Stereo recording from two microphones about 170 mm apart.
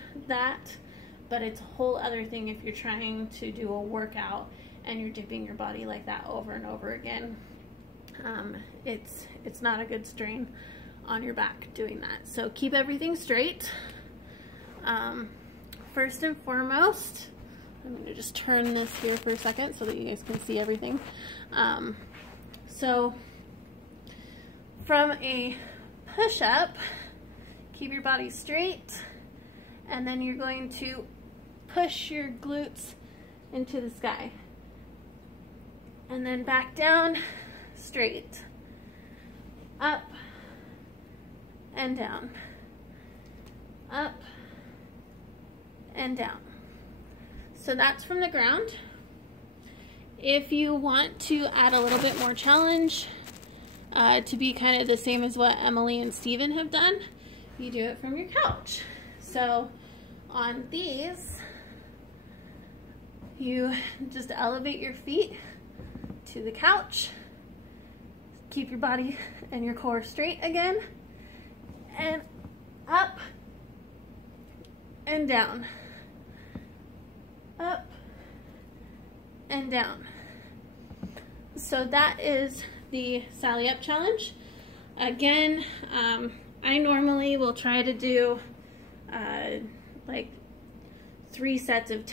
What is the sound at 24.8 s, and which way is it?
A woman's voice, 15° right (ahead or behind).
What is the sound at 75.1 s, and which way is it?
A woman's voice, 15° right (ahead or behind).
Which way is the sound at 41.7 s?
15° right (ahead or behind).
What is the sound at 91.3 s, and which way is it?
A woman's voice, 20° right (ahead or behind).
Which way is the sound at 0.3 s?
20° right (ahead or behind).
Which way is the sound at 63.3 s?
15° right (ahead or behind).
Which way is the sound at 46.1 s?
15° right (ahead or behind).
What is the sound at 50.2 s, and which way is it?
A woman's voice, 30° right (ahead or behind).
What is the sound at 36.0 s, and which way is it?
Female singing, 10° right (ahead or behind).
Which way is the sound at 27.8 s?
15° right (ahead or behind).